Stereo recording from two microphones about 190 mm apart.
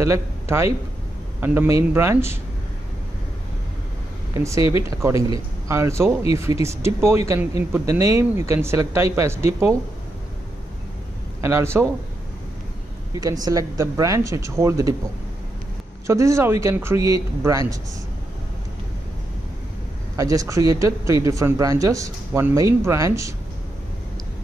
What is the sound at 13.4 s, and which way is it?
Speech, 15° right (ahead or behind).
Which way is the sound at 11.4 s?
15° right (ahead or behind).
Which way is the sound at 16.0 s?
15° right (ahead or behind).